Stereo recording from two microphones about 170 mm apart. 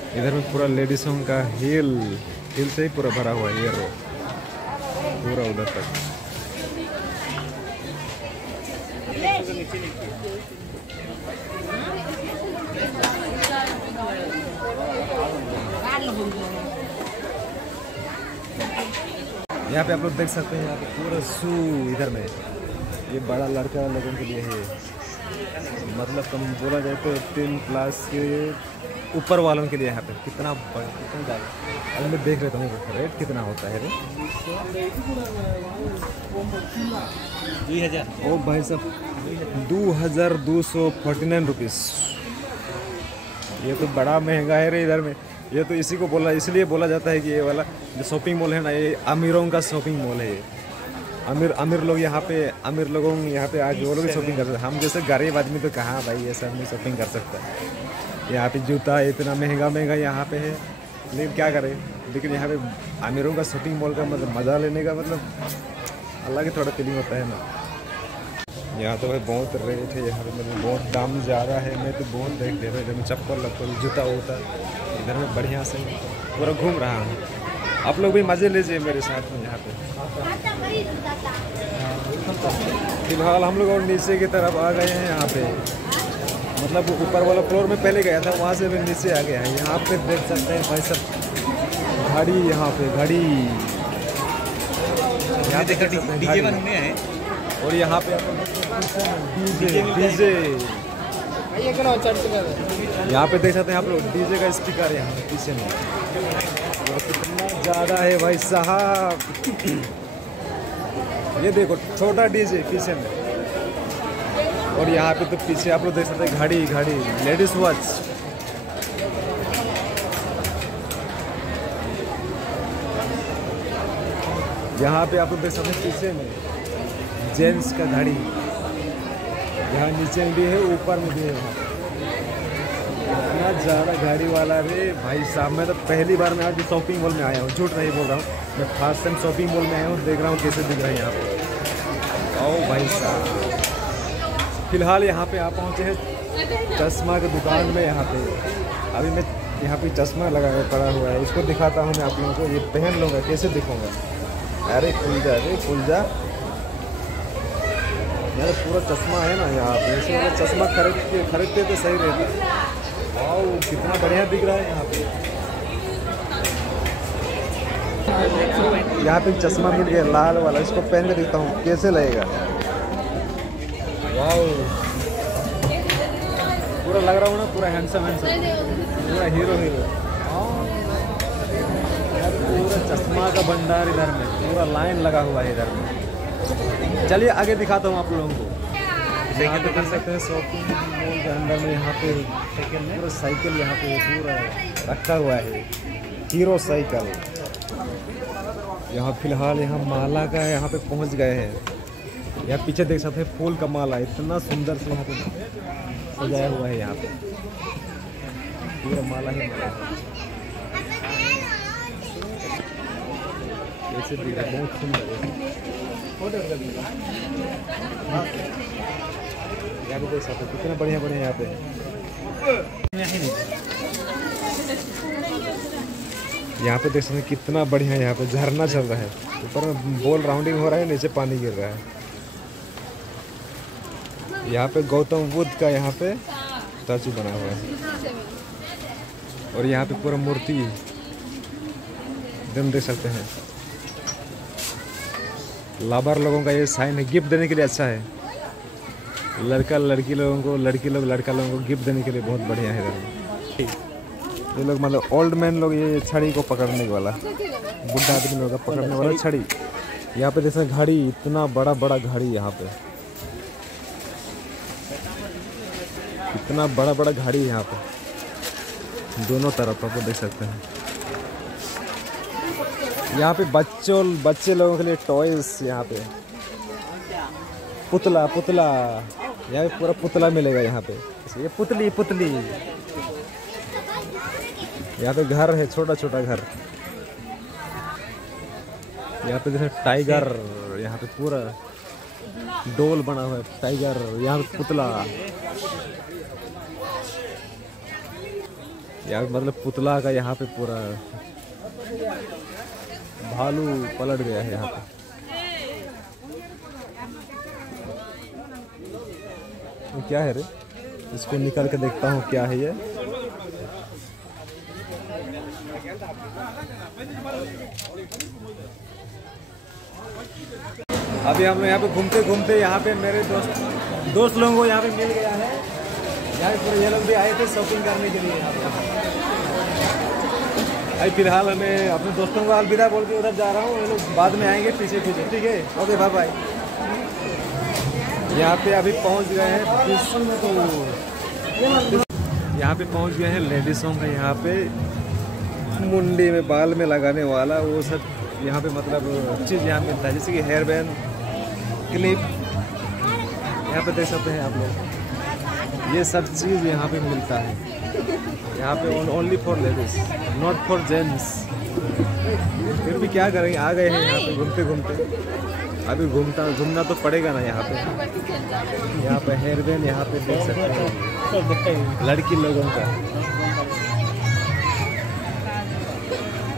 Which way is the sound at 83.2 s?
10° right (ahead or behind).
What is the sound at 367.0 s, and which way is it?
Speech, 5° right (ahead or behind).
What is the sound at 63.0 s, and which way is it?
Speech, 5° right (ahead or behind).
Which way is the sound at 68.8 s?
5° right (ahead or behind).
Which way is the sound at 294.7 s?
15° left (ahead or behind).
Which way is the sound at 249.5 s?
Centre (ahead or behind).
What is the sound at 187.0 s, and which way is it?
Speech, 5° right (ahead or behind).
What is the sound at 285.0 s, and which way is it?
Speech, 20° left (ahead or behind).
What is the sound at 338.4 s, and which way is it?
Speech, 15° right (ahead or behind).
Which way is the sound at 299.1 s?
Centre (ahead or behind).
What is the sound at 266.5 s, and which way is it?
Speech, 25° left (ahead or behind).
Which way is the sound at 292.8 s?
10° left (ahead or behind).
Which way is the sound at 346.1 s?
10° right (ahead or behind).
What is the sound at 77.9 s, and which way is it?
Speech, centre (ahead or behind).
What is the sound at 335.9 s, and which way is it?
Speech, 20° right (ahead or behind).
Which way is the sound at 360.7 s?
5° left (ahead or behind).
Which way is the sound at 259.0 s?
10° left (ahead or behind).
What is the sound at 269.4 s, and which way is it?
Speech, 10° left (ahead or behind).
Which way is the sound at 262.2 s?
30° left (ahead or behind).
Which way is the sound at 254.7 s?
10° left (ahead or behind).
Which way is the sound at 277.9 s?
20° left (ahead or behind).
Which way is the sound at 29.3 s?
Centre (ahead or behind).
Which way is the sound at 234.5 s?
Centre (ahead or behind).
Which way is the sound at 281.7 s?
5° left (ahead or behind).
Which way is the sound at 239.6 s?
5° left (ahead or behind).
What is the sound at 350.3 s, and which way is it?
Speech, 5° right (ahead or behind).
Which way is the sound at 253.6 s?
70° right (ahead or behind).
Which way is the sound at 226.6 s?
Centre (ahead or behind).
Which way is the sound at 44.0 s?
10° right (ahead or behind).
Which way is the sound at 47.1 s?
5° right (ahead or behind).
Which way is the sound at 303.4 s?
10° left (ahead or behind).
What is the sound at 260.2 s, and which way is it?
Speech, 25° left (ahead or behind).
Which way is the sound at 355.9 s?
20° left (ahead or behind).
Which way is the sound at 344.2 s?
10° right (ahead or behind).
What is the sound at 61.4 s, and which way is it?
Speech, 5° right (ahead or behind).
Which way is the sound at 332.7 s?
15° right (ahead or behind).